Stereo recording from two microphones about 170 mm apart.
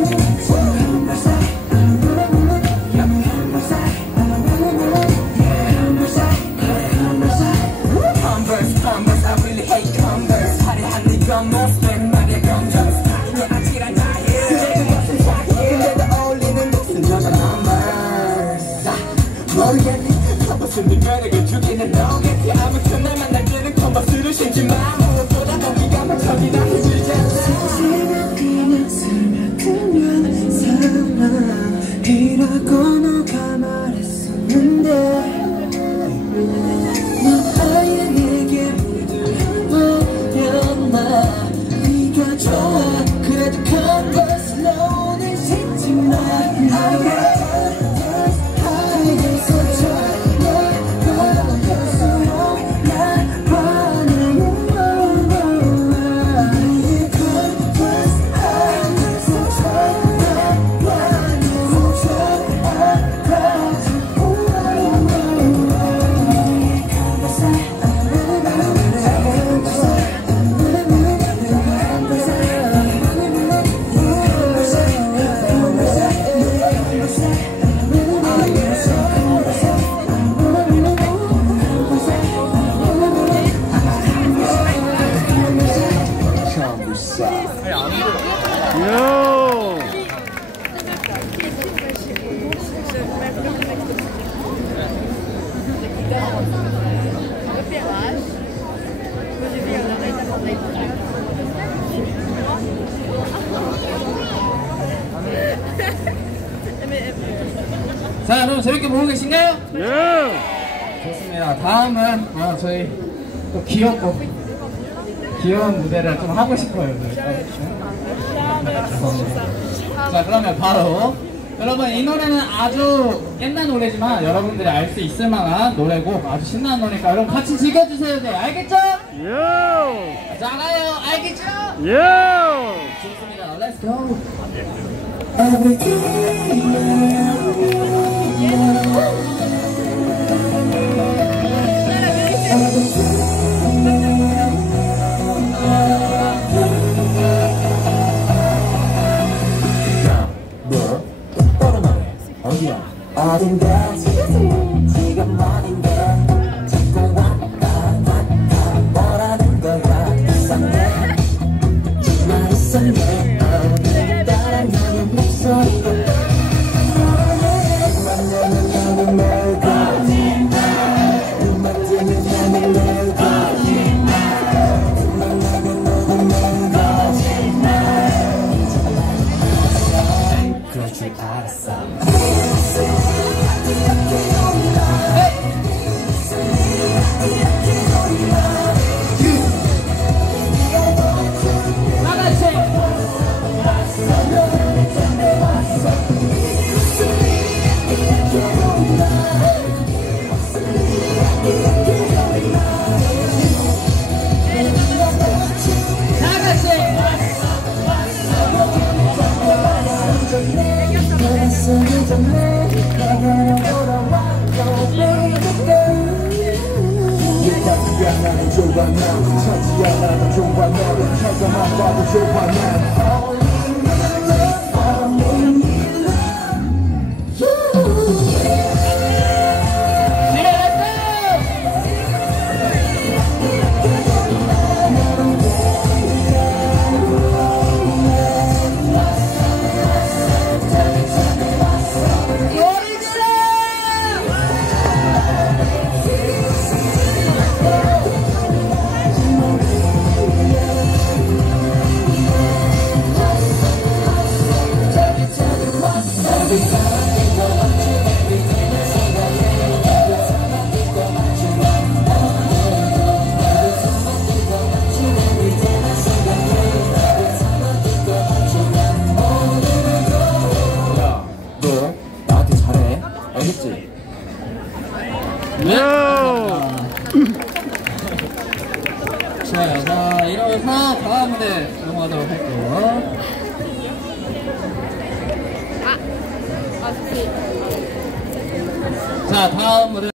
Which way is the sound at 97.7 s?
50° left (ahead or behind).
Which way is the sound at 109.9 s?
5° right (ahead or behind).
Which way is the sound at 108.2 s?
15° left (ahead or behind).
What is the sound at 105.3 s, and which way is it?
Hubbub, 60° left (ahead or behind).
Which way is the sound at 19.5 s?
25° left (ahead or behind).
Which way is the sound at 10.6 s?
15° left (ahead or behind).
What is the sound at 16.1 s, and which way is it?
Music, 20° left (ahead or behind).